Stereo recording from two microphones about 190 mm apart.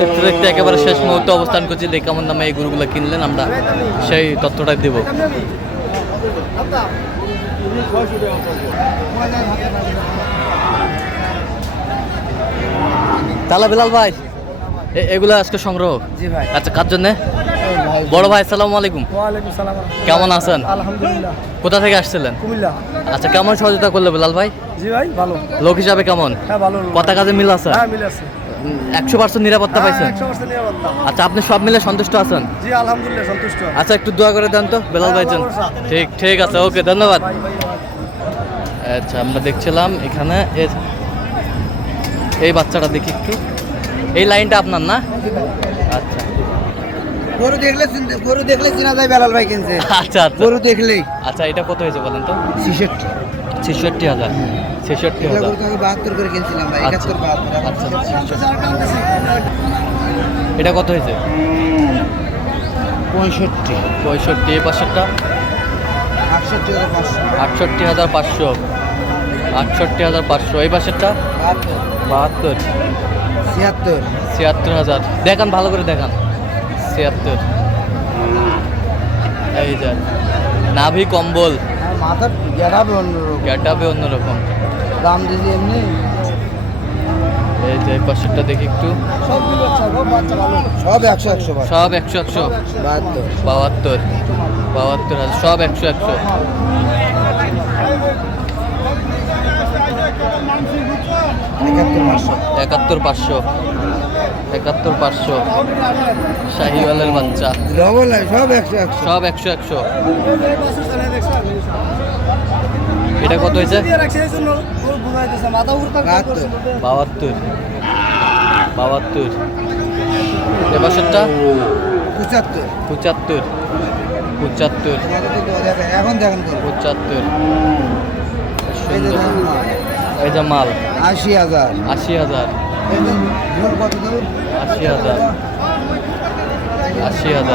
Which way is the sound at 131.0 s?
65° right (ahead or behind).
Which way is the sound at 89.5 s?
25° left (ahead or behind).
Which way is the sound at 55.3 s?
55° right (ahead or behind).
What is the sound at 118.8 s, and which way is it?
Speech, 10° left (ahead or behind).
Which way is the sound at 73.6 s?
65° right (ahead or behind).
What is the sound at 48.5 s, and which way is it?
Speech, 30° right (ahead or behind).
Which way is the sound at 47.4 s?
50° right (ahead or behind).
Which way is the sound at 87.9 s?
Centre (ahead or behind).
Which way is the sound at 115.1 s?
55° right (ahead or behind).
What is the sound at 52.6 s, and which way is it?
Speech, 55° right (ahead or behind).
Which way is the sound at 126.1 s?
55° right (ahead or behind).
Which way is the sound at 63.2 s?
35° left (ahead or behind).